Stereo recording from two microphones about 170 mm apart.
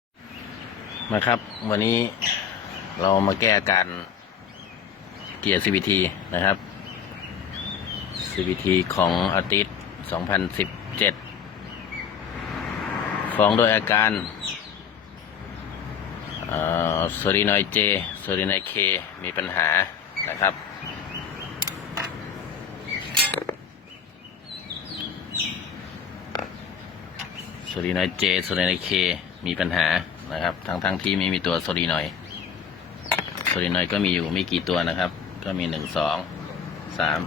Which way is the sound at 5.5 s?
10° left (ahead or behind).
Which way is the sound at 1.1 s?
10° left (ahead or behind).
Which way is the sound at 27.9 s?
Centre (ahead or behind).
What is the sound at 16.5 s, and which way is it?
Speech, 15° left (ahead or behind).